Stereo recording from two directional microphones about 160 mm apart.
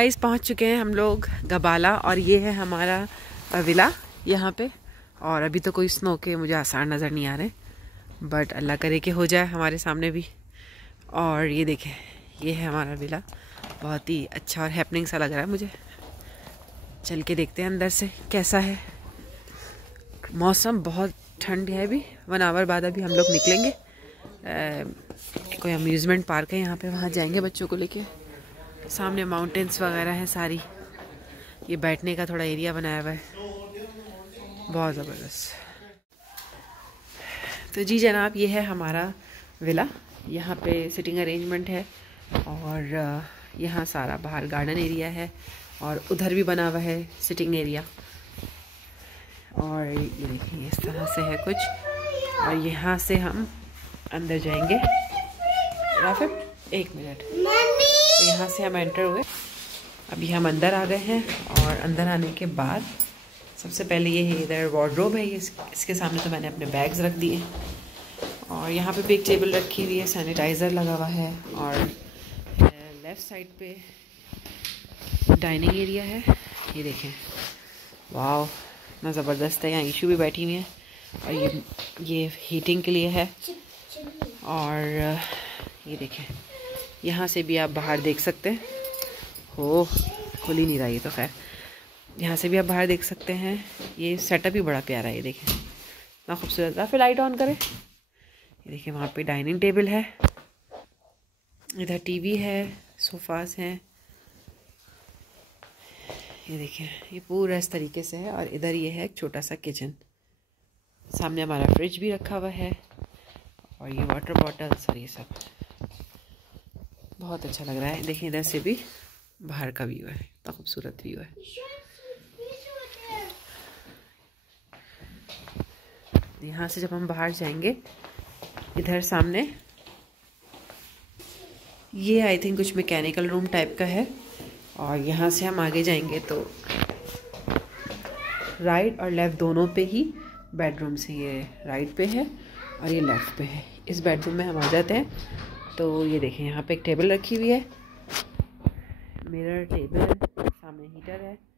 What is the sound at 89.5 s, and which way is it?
Speech, 20° left (ahead or behind).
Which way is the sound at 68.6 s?
Centre (ahead or behind).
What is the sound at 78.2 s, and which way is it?
Speech, 15° left (ahead or behind).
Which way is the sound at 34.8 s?
15° left (ahead or behind).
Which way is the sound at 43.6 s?
10° left (ahead or behind).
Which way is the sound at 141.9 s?
25° left (ahead or behind).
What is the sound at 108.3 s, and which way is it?
Speech, 20° right (ahead or behind).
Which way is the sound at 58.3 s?
5° right (ahead or behind).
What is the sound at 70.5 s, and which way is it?
Speech, 15° left (ahead or behind).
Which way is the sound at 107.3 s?
5° right (ahead or behind).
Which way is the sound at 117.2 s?
20° left (ahead or behind).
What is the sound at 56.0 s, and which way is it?
Speech, 10° right (ahead or behind).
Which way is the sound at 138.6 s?
10° left (ahead or behind).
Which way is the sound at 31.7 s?
5° left (ahead or behind).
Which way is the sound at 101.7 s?
5° left (ahead or behind).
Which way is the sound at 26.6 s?
15° left (ahead or behind).